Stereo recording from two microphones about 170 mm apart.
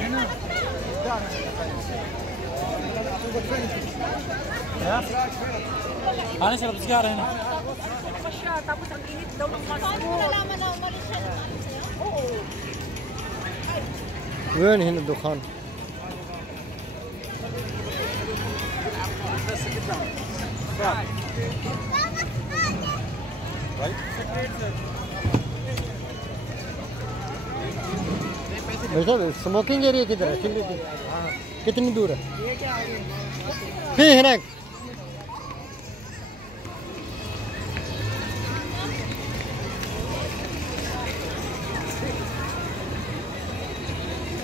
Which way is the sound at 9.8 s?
45° left (ahead or behind).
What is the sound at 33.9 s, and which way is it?
Speech, 5° right (ahead or behind).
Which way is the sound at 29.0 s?
30° right (ahead or behind).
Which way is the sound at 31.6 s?
35° right (ahead or behind).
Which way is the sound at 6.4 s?
35° left (ahead or behind).